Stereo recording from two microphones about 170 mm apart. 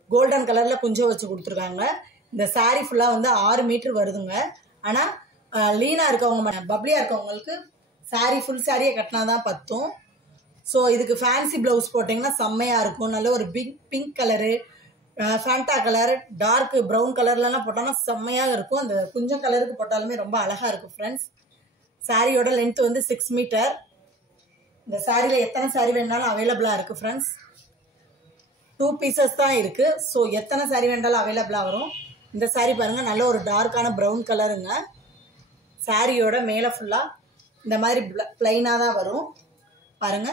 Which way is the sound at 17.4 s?
90° right.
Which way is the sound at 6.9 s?
20° right (ahead or behind).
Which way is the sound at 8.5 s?
70° right (ahead or behind).